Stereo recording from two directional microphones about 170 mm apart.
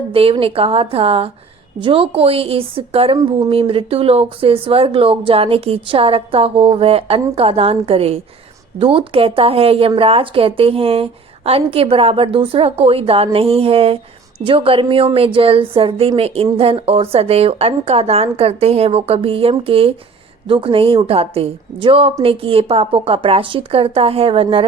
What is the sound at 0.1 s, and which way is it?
Speech, 35° right (ahead or behind).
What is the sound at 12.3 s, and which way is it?
A woman's voice, 35° right (ahead or behind).